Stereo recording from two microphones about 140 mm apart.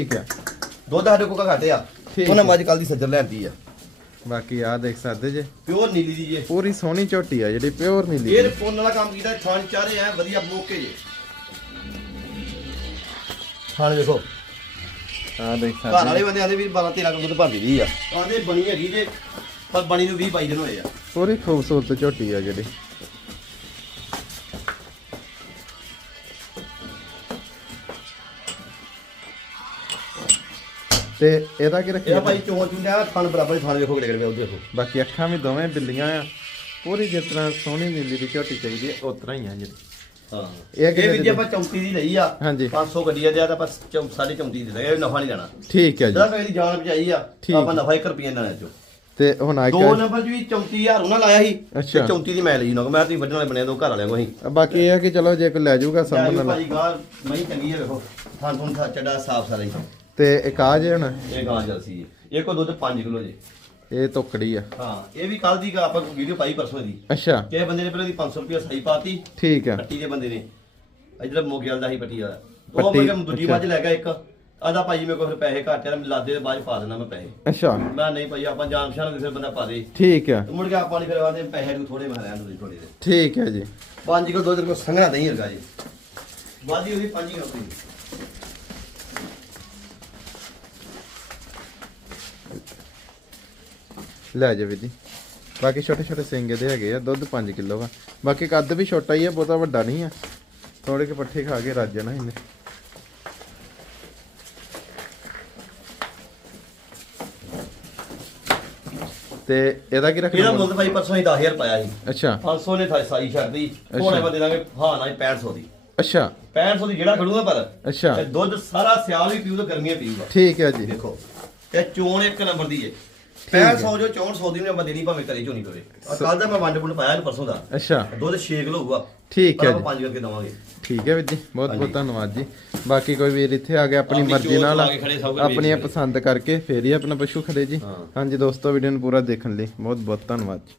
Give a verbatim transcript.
ਠੀਕ ਹੈ ਦੁੱਧ ਸਾਡੇ ਕੋਲ ਘਾਟੇ ਆ ਉਹਨਾਂ ਮੱਝ ਕੱਲ ਦੀ ਸੱਜਰ ਲੈਂਦੀ ਆ ਬਾਕੀ ਆ ਦੇਖ ਸਕਦੇ ਜੇ ਪਿਓਰ ਨੀਲੀ ਦੀ ਜੇ ਪੂਰੀ ਸੋਹਣੀ ਝੋਟੀ ਆ ਜਿਹੜੀ ਪਿਓਰ ਨੀਲੀ ਇਹ ਪੁੰਨ ਵਾਲਾ ਕੰਮ ਕੀਤਾ ਥਣ ਚਾਰੇ ਐ ਵਧੀਆ ਮੋਕੇ ਜੇ ਥਣ ਦੇਖੋ ਆ ਦੇਖ ਸਕਦੇ ਘਰ ਵਾਲੇ ਬੰਦੇ ਆਂਦੇ ਵੀ ਬਾਰਾਂ ਤੇਰਾਂ ਕਿਲੋ ਦੁੱਧ ਭਰਦੀ ਦੀ ਆ ਆਂਦੇ ਬਣੀ ਹੈਗੀ ਜੇ ਪਰ ਬਣੀ ਨੂੰ ਵੀਹ ਬਾਈ ਦਿਨ ਹੋਏ ਆ ਪੂਰੀ ਖੂਬਸੂਰਤ ਝੋਟੀ ਆ ਜਿਹੜੀ ਤੇ ਇਹਦਾ ਕੀ ਰੱਖਿਆ ਭਾਈ ਚੋਂ ਚੁੰਡਿਆ ਥਣ ਬਰਾਬਰ ਥਣ ਵੇਖੋ ਕਿਹੜੇ ਕਿਹੜੇ ਉਹਦੇ ਦੇਖੋ ਬਾਕੀ ਅੱਖਾਂ ਵੀ ਦੋਵੇਂ ਬਿੱਲੀਆਂ ਆ ਪੂਰੀ ਜਿਸ ਤਰ੍ਹਾਂ ਸੋਹਣੀ ਨੀਲੀ ਦੀ ਝੋਟੀ ਚਾਹੀਦੀ ਹੈ ਉਸ ਤਰ੍ਹਾਂ ਹੀ ਆ ਜਿਹੜੀ ਹਾਂ ਇਹ ਵੀ ਜੇ ਆਪਾਂ ਚੌਂਤੀ ਦੀ ਲਈ ਆ ਹਾਂਜੀ ਪੰਜ ਸੌ ਗੱਡੀਆਂ ਦੇ ਆ ਤਾਂ ਆਪਾਂ ਸਾਢੇ ਚੌਂਤੀ ਦੇ ਦਾਂਗੇ ਨਫਾ ਨਹੀਂ ਲੈਣਾ ਠੀਕ ਹੈ ਜੀ ਜਿਹੜਾ ਕੋਈ ਜਾਨ ਬਚਾਈ ਆ ਆਪਾਂ ਨਫਾ ਇੱਕ ਰੁਪਏ ਲੈਣਾ ਚੋ ਤੇ ਹੁਣ ਆ ਦੋ ਨੰਬਰ ਵੀ ਚੌਂਤੀ ਹਜ਼ਾਰ ਉਹਨਾਂ ਲਾਇਆ ਸੀ ਤੇ ਚੌਂਤੀ ਦੀ ਮੈਂ ਲਈ ਨਾ ਮੈਂ ਤੁਸੀਂ ਵੱਢਣ ਵਾਲੇ ਬਣਿਆ ਦੋ ਘਰ ਵਾਲਿਆਂ ਕੋ ਅਸੀਂ ਬਾਕੀ ਇਹ ਆ ਕਿ ਚਲੋ ਜੇ ਕੋਈ ਲੈ ਜਾਊਗਾ ਸਾਹਮਣੇ ਨਾਲ ਭਾਈ ਗਾਰ ਨਹੀਂ ਚੰਗੀ ਹੈ ਵੇਖੋ ਥਾਂ ਥੋਂ ਚੱਡਾ ਸਾਫ ਸਾਰਾ ਹੀ ਤੇ ਇੱਕ ਆ ਜੇ ਹੁਣ ਇਹ ਗਾਂ ਜਲਸੀ ਇਹ ਕੋ ਦੁੱਧ ਪੰਜ ਕਿਲੋ ਜੇ ਇਹ ਤੋਕੜੀ ਆ ਹਾਂ ਇਹ ਵੀ ਕੱਲ ਦੀ ਆਪਾਂ ਵੀਡੀਓ ਪਾਈ ਪਰਸੋਂ ਦੀ ਅੱਛਾ ਕਿਸੇ ਬੰਦੇ ਨੇ ਪਹਿਲਾਂ ਦੀ ਪੰਜ ਸੌ ਰੁਪਏ ਸਹੀ ਪਾਤੀ ਠੀਕ ਆ ਪੱਟੀ ਦੇ ਬੰਦੇ ਨੇ ਇਧਰ ਮੋਗਿਆਲ ਦਾ ਹੀ ਪੱਟੀ ਵਾਲਾ ਉਹ ਮੈਂ ਦੂਜੀ ਮੱਝ ਲੈ ਗਿਆ ਇੱਕ ਆਦਾ ਭਾਈ ਮੇਰੇ ਕੋਲ ਫਿਰ ਪੈਸੇ ਘੱਟ ਆ ਲਾਦੇ ਦੇ ਬਾਅਦ ਪਾ ਦੇਣਾ ਮੈਂ ਪੈਸੇ ਅੱਛਾ ਮੈਂ ਨਹੀਂ ਭਾਈ ਆਪਾਂ ਜਾਣ ਪਛਾਣ ਫਿਰ ਬੰਦਾ ਪਾ ਦੇ ਠੀਕ ਆ ਮੁੜ ਕੇ ਆਪਾਂ ਨਹੀਂ ਫਿਰ ਆਦੇ ਪੈਸੇ ਨੂੰ ਥੋੜੇ ਮੈਂ ਲੈਣ ਨੂੰ ਥੋੜੇ ਦੇ ਠੀਕ ਹੈ ਜੀ ਪੰਜ ਕਿਲੋ ਦੁੱਧ ਕੋ ਸੰਘਣਾ ਨਹੀਂ ਹੈਗਾ ਜੀ ਵਾਦੀ ਉਹਦੀ ਪੰਜ ਕਿਲੋ ਲੈ ਜਾਵੇ ਜੀ ਬਾਕੀ ਛੋਟੇ ਛੋਟੇ ਸਿੰਗੇ ਦੇ ਹੈਗੇ ਆ ਦੁੱਧ ਪੰਜ ਕਿਲੋ ਵਾ ਬਾਕੀ ਕੱਦ ਵੀ ਛੋਟਾ ਹੀ ਆ ਬਹੁਤਾ ਵੱਡਾ ਨਹੀਂ ਆ ਥੋੜੇ ਕੇ ਪੱਠੇ ਖਾ ਕੇ ਰੱਜ ਜਾਣਾ ਇਹਨੇ ਤੇ ਇਹਦਾ ਕੀ ਰੱਖਣਾ ਇਹਦਾ ਮੁੱਲ ਭਾਈ ਪਰਸੋਂ ਹੀ ਦਸ ਹਜ਼ਾਰ ਪਾਇਆ ਸੀ ਅੱਛਾ ਪੰਜ ਸੌ ਨੇ ਸਾਈ ਛੱਡਦੀ ਹੁਣ ਆਪਾਂ ਦੇ ਦਾਂਗੇ ਹਾਂ ਨਾ ਪੈਂਹਠ ਸੌ ਦੀ ਅੱਛਾ ਪੈਂਹਠ ਸੌ ਦੀ ਜਿਹੜਾ ਖੜੂਗਾ ਪਰ ਅੱਛਾ ਤੇ ਦੁੱਧ ਸਾਰਾ ਸਿਆਲ ਵੀ ਪੀਊ ਤੇ ਗਰਮੀਆਂ ਪੀਊਗਾ ਠੀਕ ਹੈ ਜੀ ਦੇਖੋ ਇਹ ਚੋਣ ਇੱਕ ਨੰਬਰ ਦੀ ਏ ਪੈਂਹਠ ਸੌ ਜੋ ਚੌਂਹਠ ਸੌ ਦੀ ਨੇ ਆਪਾਂ ਦੇਣੀ ਭਾਵੇਂ ਕਰੀ ਝੋਣੀ ਪਵੇ ਕੱਲ ਦਾ ਮੈਂ ਵੰਡ ਪੁੰਡ ਪਾਇਆ ਇਹਨੂੰ ਪਰਸੋਂ ਦਾ ਅੱਛਾ ਦੁੱਧ ਛੇ ਕਿਲੋ ਹੋਊਗਾ ਠੀਕ ਹੈ ਜੀ ਪੰਜ ਕਰਕੇ ਦਵਾਂਗੇ ਠੀਕ ਹੈ ਵੀਰ ਜੀ ਬਹੁਤ ਬਹੁਤ ਧੰਨਵਾਦ ਜੀ ਬਾਕੀ ਕੋਈ ਵੀਰ ਇੱਥੇ ਆ ਗਿਆ ਆਪਣੀ ਮਰਜ਼ੀ ਨਾਲ ਆਪਣੀਆਂ ਪਸੰਦ ਕਰਕੇ ਫੇਰ ਹੀ ਆਪਣਾ ਪਸ਼ੂ ਖੜੇ ਜੀ ਹਾਂਜੀ ਦੋਸਤੋ ਵੀਡੀਓ ਨੂੰ ਪੂਰਾ ਦੇਖਣ ਲਈ ਬਹੁਤ ਬਹੁਤ ਧੰਨਵਾਦ।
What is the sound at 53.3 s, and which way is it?
Speech, 10° left (ahead or behind).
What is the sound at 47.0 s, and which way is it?
Speech, 30° left (ahead or behind).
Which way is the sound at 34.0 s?
60° left (ahead or behind).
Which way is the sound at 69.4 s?
20° left (ahead or behind).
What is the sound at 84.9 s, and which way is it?
Speech, 60° left (ahead or behind).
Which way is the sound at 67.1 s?
30° left (ahead or behind).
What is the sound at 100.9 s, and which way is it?
A man's voice, 10° left (ahead or behind).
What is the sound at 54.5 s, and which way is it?
Speech, 50° left (ahead or behind).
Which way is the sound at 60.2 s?
25° left (ahead or behind).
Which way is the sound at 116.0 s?
30° left (ahead or behind).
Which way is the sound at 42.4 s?
30° left (ahead or behind).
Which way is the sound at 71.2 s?
5° left (ahead or behind).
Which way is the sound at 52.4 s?
5° left (ahead or behind).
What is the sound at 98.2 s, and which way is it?
Speech, 35° left (ahead or behind).